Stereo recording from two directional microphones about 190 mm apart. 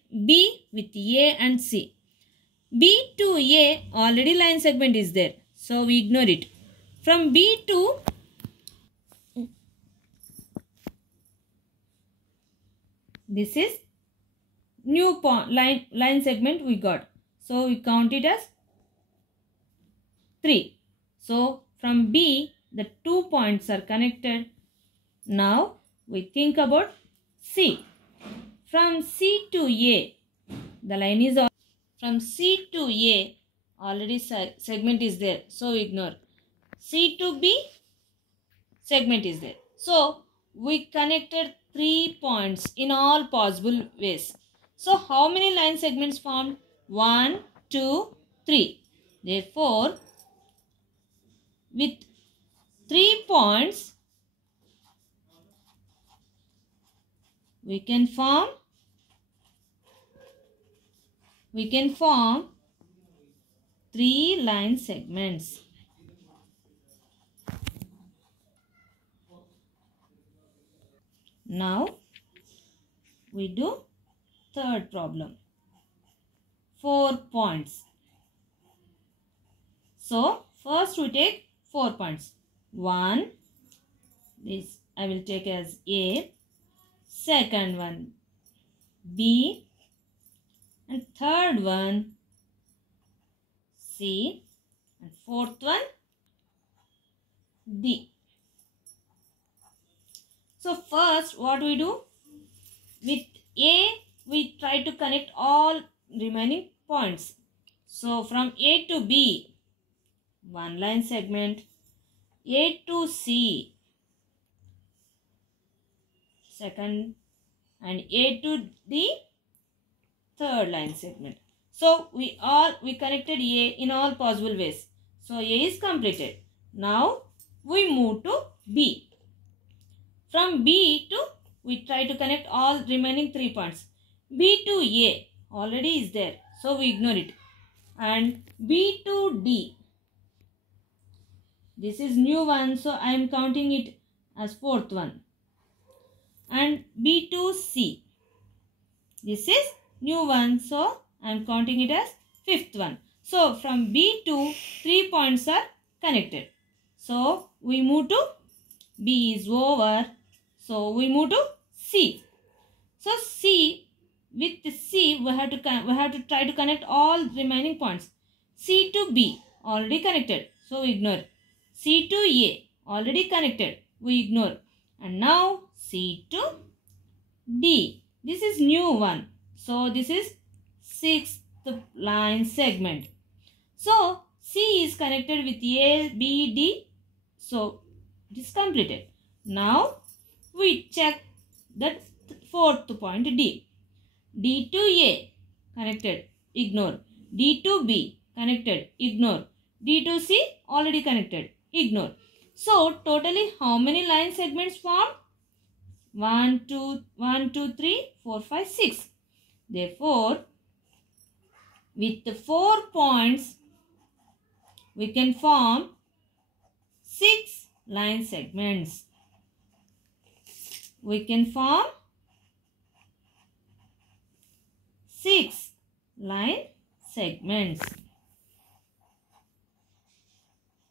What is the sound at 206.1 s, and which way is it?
Speech, 40° left (ahead or behind).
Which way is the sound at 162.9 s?
40° left (ahead or behind).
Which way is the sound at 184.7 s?
40° left (ahead or behind).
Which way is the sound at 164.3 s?
40° left (ahead or behind).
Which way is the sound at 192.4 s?
40° left (ahead or behind).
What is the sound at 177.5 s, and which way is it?
A woman's voice, 40° left (ahead or behind).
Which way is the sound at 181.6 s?
40° left (ahead or behind).